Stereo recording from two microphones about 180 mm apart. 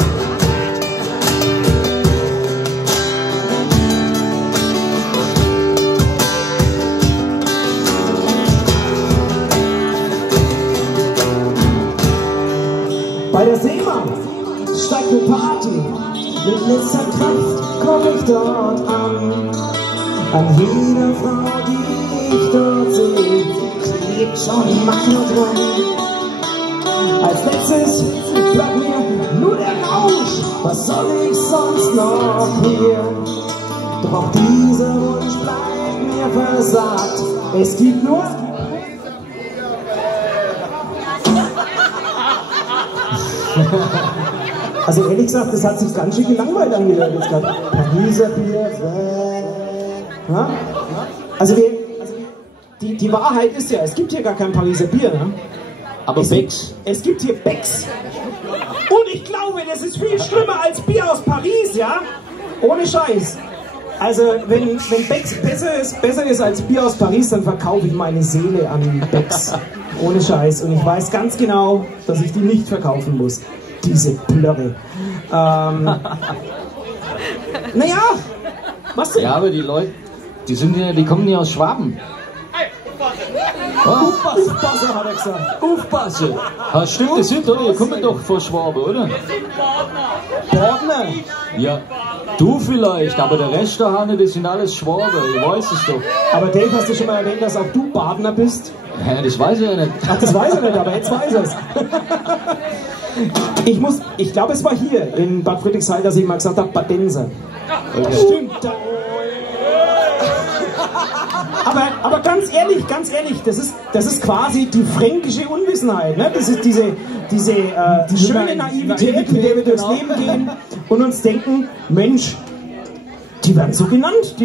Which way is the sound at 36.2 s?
20° left (ahead or behind).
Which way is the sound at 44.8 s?
20° left (ahead or behind).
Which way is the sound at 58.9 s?
25° left (ahead or behind).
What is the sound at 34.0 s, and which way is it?
Music, 20° left (ahead or behind).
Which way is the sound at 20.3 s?
20° left (ahead or behind).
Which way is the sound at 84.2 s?
20° left (ahead or behind).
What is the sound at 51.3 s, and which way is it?
A man's voice, 20° left (ahead or behind).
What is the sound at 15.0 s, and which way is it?
Music, 25° left (ahead or behind).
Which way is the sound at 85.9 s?
20° left (ahead or behind).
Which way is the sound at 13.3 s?
15° left (ahead or behind).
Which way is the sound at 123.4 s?
20° left (ahead or behind).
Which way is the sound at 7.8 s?
20° left (ahead or behind).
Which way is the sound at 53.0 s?
25° left (ahead or behind).